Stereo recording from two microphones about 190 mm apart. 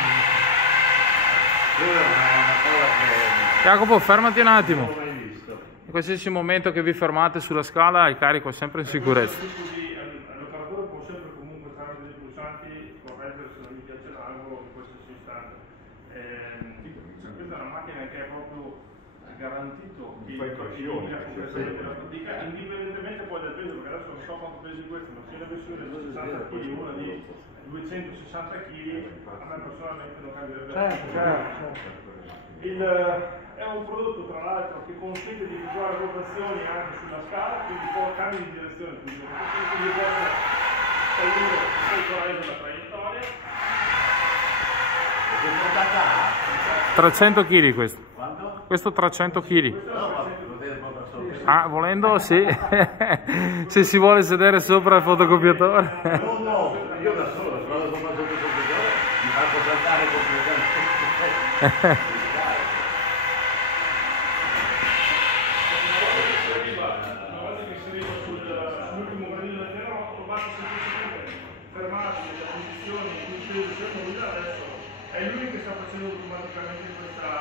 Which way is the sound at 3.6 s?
25° right (ahead or behind).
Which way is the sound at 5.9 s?
15° right (ahead or behind).